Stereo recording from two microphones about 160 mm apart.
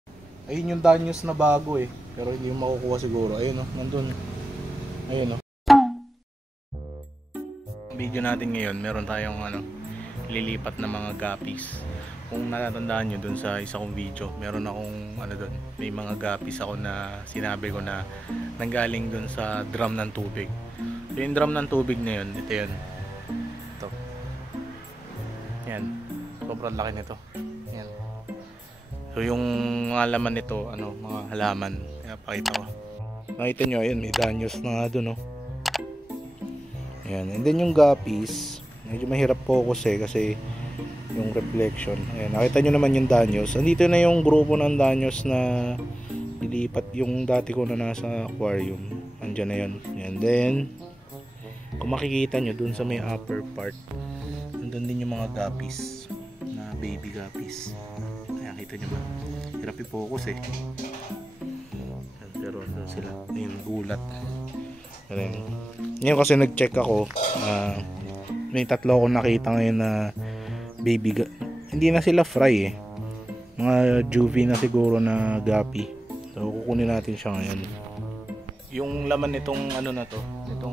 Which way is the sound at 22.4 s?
5° right (ahead or behind).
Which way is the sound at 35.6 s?
Centre (ahead or behind).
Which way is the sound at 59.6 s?
Centre (ahead or behind).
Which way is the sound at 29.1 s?
Centre (ahead or behind).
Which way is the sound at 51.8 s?
5° left (ahead or behind).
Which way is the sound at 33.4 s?
10° left (ahead or behind).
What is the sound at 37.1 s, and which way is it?
Speech, 5° left (ahead or behind).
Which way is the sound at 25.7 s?
10° right (ahead or behind).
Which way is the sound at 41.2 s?
10° left (ahead or behind).